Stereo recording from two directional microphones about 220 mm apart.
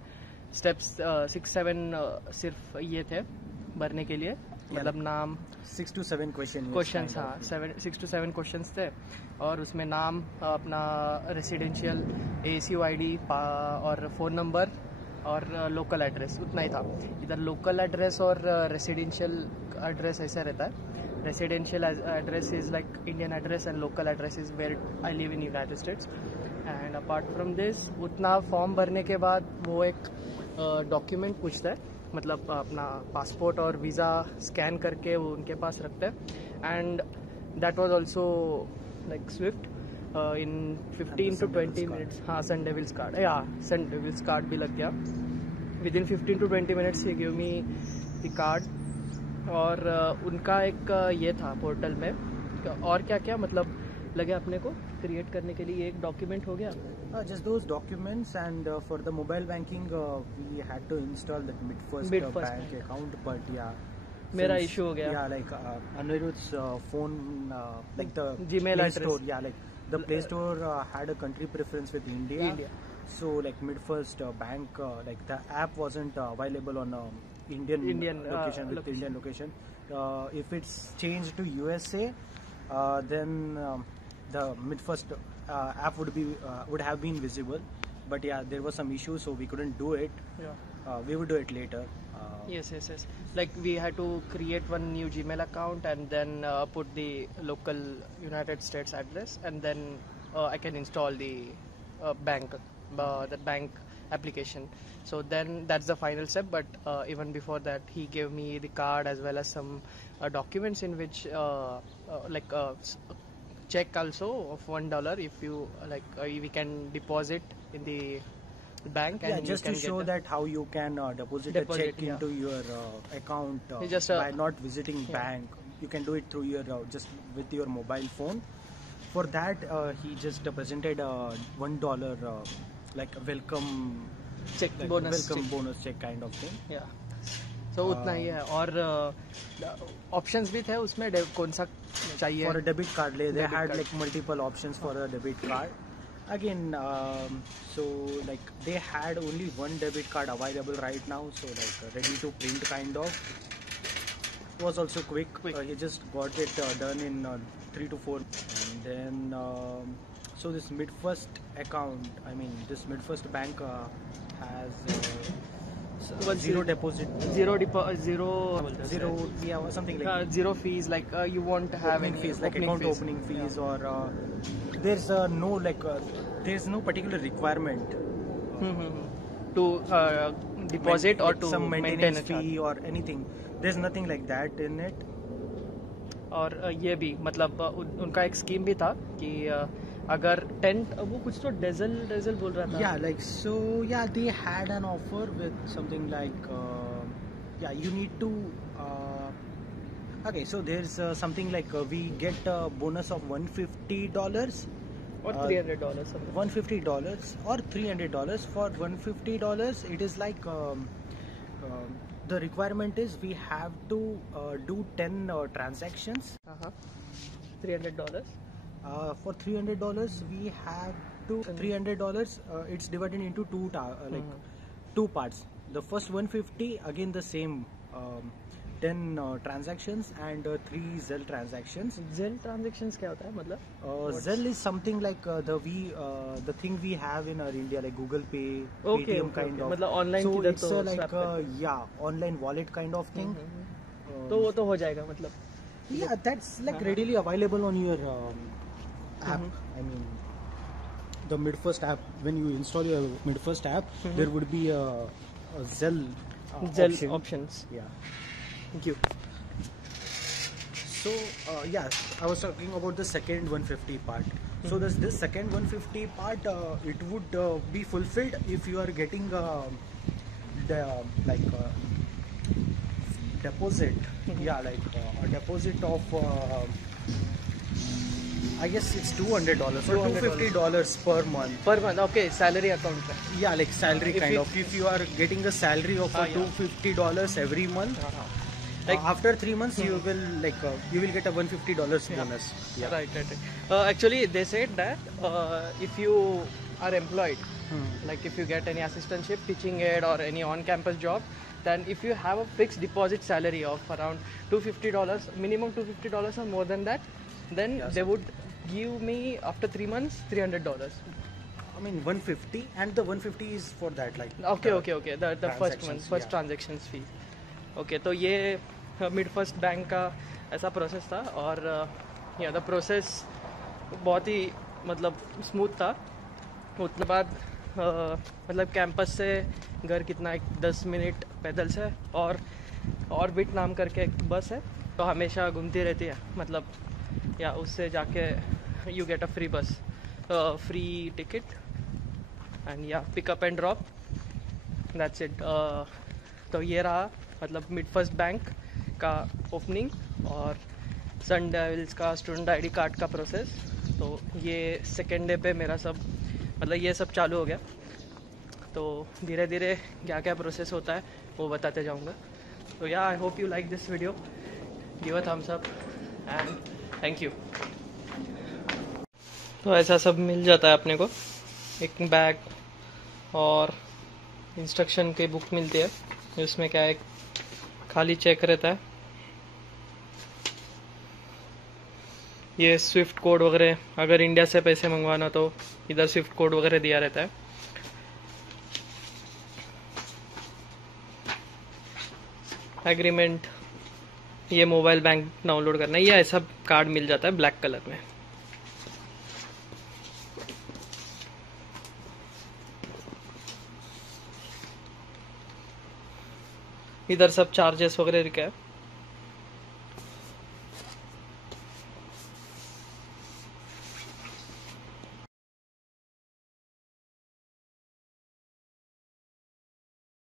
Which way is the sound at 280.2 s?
10° left (ahead or behind).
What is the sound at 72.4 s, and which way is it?
A man's voice, 15° left (ahead or behind).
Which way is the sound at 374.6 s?
20° left (ahead or behind).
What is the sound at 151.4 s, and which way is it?
Speech, 40° right (ahead or behind).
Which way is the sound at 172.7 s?
10° left (ahead or behind).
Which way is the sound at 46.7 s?
10° left (ahead or behind).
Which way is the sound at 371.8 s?
15° left (ahead or behind).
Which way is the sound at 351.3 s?
5° left (ahead or behind).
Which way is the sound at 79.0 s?
10° right (ahead or behind).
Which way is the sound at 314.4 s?
Centre (ahead or behind).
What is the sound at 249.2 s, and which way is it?
Speech, 20° right (ahead or behind).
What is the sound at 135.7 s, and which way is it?
Speech, 10° right (ahead or behind).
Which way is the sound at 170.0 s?
5° left (ahead or behind).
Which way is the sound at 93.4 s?
10° left (ahead or behind).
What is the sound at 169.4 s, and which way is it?
Speech, 10° right (ahead or behind).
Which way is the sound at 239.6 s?
10° left (ahead or behind).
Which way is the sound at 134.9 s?
15° left (ahead or behind).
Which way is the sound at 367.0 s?
Centre (ahead or behind).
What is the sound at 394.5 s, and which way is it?
Speech, 10° left (ahead or behind).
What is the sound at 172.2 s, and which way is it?
Speech, 10° right (ahead or behind).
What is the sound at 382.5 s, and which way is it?
Speech, 10° left (ahead or behind).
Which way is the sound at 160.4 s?
5° right (ahead or behind).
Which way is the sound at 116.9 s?
10° left (ahead or behind).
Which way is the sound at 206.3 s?
10° right (ahead or behind).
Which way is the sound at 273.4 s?
10° left (ahead or behind).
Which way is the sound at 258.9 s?
15° left (ahead or behind).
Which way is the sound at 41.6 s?
5° left (ahead or behind).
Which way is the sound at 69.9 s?
15° right (ahead or behind).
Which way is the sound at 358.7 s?
Centre (ahead or behind).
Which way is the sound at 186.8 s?
5° left (ahead or behind).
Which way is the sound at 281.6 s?
Centre (ahead or behind).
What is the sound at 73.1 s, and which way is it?
Speech, 10° right (ahead or behind).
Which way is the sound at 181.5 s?
10° right (ahead or behind).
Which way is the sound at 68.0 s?
15° right (ahead or behind).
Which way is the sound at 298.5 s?
Centre (ahead or behind).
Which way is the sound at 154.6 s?
10° right (ahead or behind).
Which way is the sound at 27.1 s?
10° left (ahead or behind).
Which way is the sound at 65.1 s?
10° right (ahead or behind).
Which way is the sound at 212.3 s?
15° right (ahead or behind).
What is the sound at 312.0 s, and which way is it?
Speech, 15° left (ahead or behind).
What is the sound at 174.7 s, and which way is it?
Speech, 10° right (ahead or behind).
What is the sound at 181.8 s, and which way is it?
Speech, 10° left (ahead or behind).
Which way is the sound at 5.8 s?
15° right (ahead or behind).